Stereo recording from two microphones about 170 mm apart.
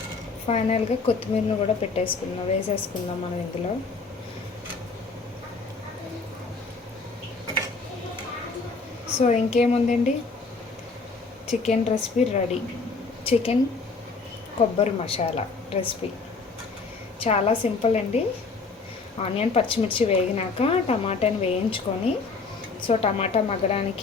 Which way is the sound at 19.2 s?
35° left (ahead or behind).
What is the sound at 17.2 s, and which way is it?
A woman's voice, 35° left (ahead or behind).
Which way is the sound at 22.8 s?
35° left (ahead or behind).